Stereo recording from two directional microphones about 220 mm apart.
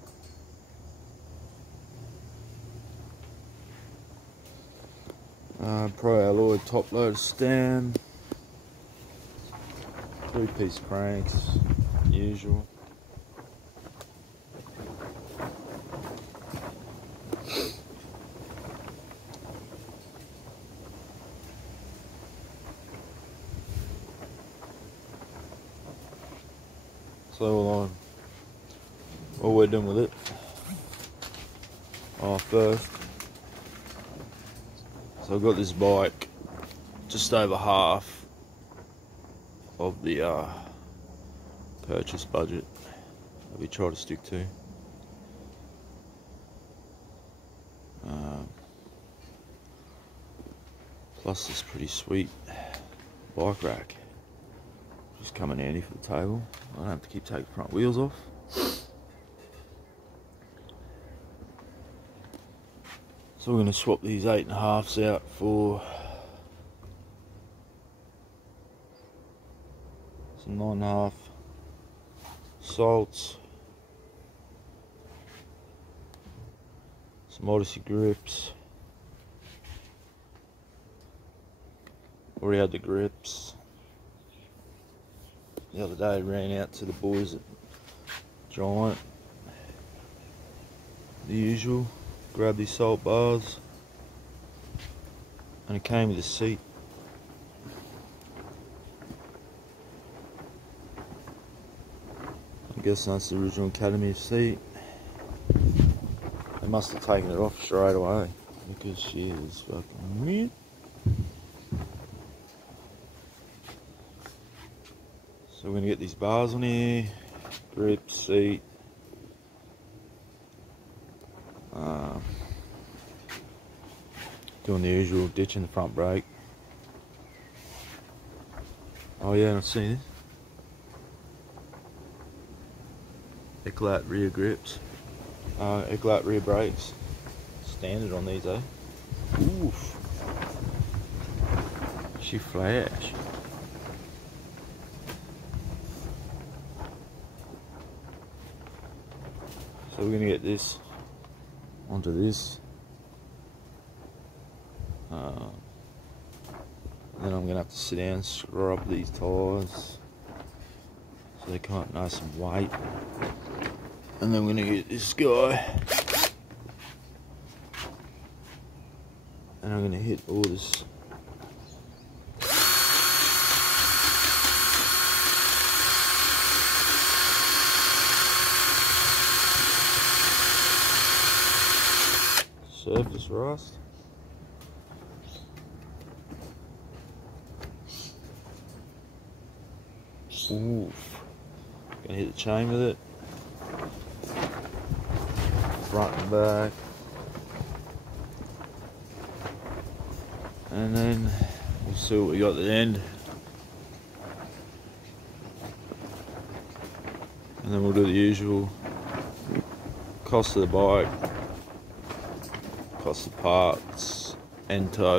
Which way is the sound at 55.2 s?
10° right (ahead or behind).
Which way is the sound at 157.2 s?
Centre (ahead or behind).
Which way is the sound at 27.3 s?
Centre (ahead or behind).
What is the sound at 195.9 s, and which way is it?
Speech, 10° right (ahead or behind).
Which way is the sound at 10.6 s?
20° right (ahead or behind).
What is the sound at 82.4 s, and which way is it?
Speech, centre (ahead or behind).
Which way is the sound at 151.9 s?
15° right (ahead or behind).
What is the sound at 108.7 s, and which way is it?
Speech, 20° right (ahead or behind).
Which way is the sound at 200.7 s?
5° right (ahead or behind).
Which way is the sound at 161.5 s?
Centre (ahead or behind).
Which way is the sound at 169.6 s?
10° left (ahead or behind).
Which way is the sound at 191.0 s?
5° left (ahead or behind).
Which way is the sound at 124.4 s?
10° right (ahead or behind).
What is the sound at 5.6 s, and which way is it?
Speech, 10° right (ahead or behind).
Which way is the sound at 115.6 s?
Centre (ahead or behind).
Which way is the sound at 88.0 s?
5° right (ahead or behind).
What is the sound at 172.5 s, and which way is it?
Drill, 10° left (ahead or behind).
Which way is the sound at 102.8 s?
15° right (ahead or behind).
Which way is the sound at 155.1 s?
5° right (ahead or behind).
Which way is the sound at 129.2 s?
10° right (ahead or behind).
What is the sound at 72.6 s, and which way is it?
Speech, 5° right (ahead or behind).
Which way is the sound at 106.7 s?
20° right (ahead or behind).